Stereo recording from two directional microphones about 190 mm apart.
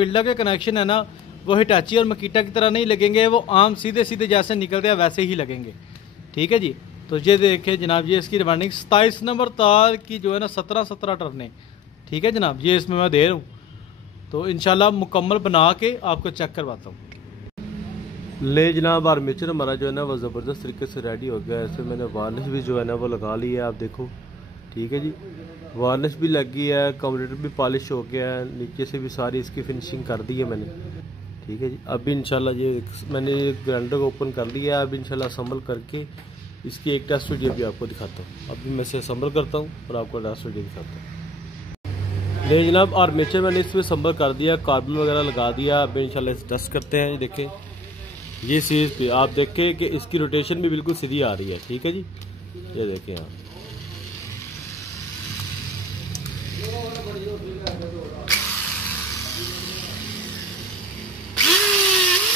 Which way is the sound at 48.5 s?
40° left (ahead or behind).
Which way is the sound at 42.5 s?
30° left (ahead or behind).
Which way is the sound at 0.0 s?
25° left (ahead or behind).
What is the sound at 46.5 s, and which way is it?
Speech, 45° left (ahead or behind).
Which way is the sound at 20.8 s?
20° left (ahead or behind).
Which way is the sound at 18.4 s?
15° left (ahead or behind).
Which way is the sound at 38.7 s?
35° left (ahead or behind).